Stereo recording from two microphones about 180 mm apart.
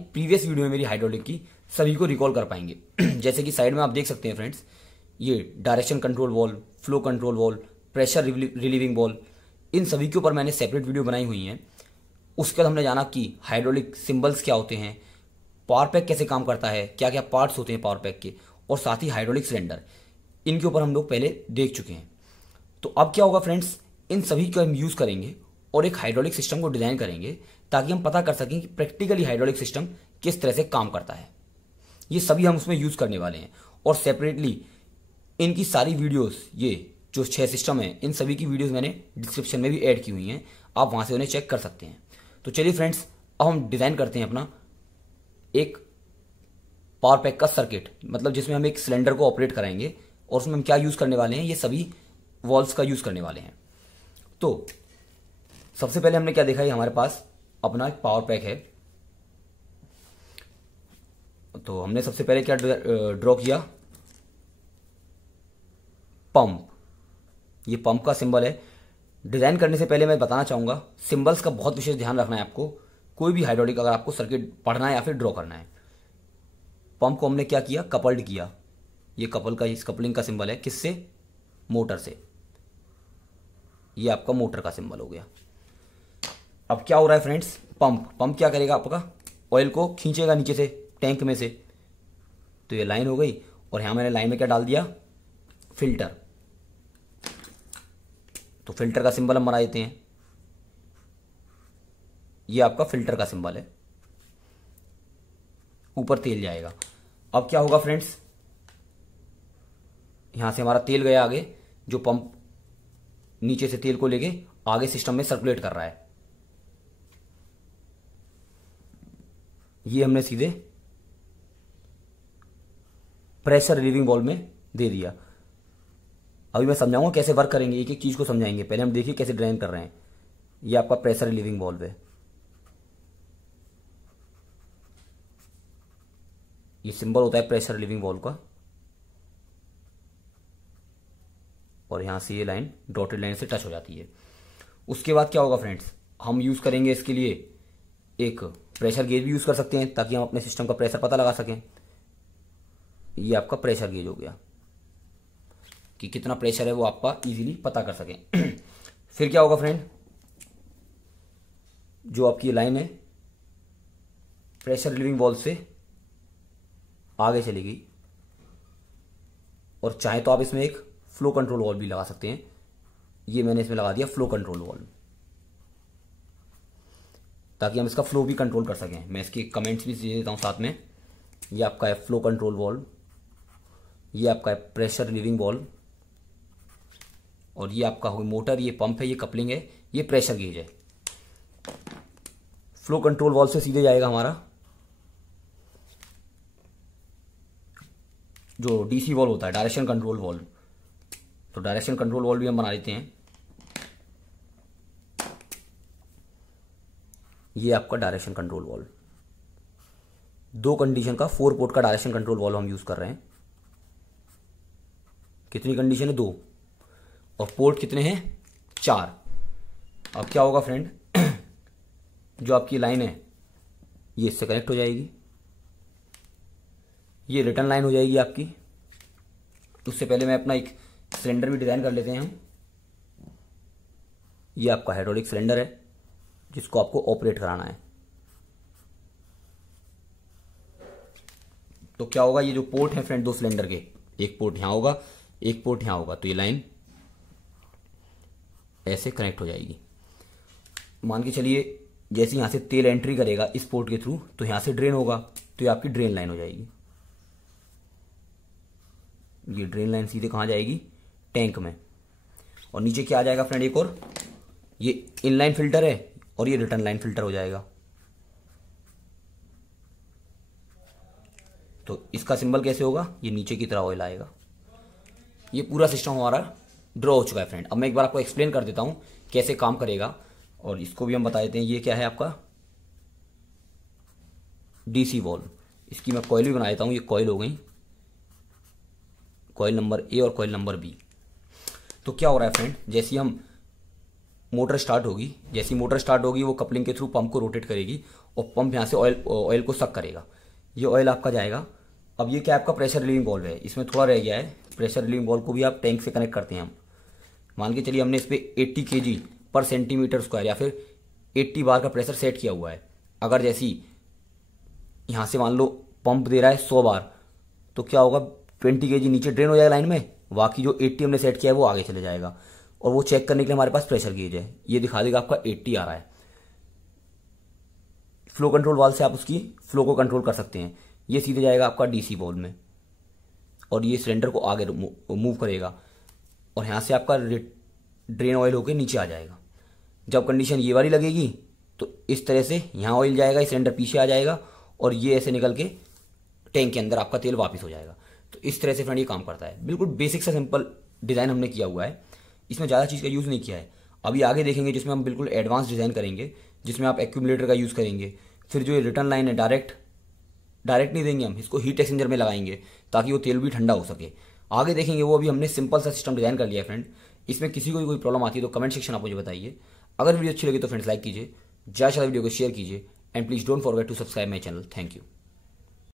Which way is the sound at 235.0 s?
15° left (ahead or behind).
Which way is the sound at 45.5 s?
5° left (ahead or behind).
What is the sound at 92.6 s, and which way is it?
A man's voice, 5° left (ahead or behind).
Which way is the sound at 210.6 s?
15° left (ahead or behind).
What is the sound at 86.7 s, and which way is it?
Speech, centre (ahead or behind).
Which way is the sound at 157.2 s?
15° left (ahead or behind).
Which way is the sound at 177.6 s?
20° left (ahead or behind).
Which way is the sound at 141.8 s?
15° left (ahead or behind).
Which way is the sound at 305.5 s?
10° left (ahead or behind).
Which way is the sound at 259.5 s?
15° left (ahead or behind).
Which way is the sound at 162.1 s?
15° left (ahead or behind).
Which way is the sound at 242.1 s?
5° left (ahead or behind).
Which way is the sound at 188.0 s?
Centre (ahead or behind).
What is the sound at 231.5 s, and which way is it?
Speech, 15° left (ahead or behind).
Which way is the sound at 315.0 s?
Centre (ahead or behind).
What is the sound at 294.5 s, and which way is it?
Speech, centre (ahead or behind).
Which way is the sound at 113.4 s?
5° left (ahead or behind).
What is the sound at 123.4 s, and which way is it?
Speech, 10° left (ahead or behind).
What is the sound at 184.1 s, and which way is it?
Speech, 15° left (ahead or behind).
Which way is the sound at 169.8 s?
15° left (ahead or behind).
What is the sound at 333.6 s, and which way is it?
Speech, 5° left (ahead or behind).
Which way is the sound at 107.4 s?
10° left (ahead or behind).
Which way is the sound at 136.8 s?
15° left (ahead or behind).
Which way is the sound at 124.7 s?
10° left (ahead or behind).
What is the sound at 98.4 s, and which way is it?
Speech, centre (ahead or behind).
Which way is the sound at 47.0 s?
5° left (ahead or behind).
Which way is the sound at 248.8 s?
25° left (ahead or behind).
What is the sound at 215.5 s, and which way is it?
Speech, 10° left (ahead or behind).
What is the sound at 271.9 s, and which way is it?
Speech, centre (ahead or behind).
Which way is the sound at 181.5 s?
15° left (ahead or behind).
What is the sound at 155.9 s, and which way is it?
Speech, centre (ahead or behind).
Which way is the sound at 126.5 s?
10° left (ahead or behind).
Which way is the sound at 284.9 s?
5° left (ahead or behind).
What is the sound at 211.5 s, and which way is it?
Speech, 15° left (ahead or behind).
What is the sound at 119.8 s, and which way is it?
Speech, 10° left (ahead or behind).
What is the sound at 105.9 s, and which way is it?
Speech, centre (ahead or behind).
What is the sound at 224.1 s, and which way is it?
Speech, 20° left (ahead or behind).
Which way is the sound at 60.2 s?
Centre (ahead or behind).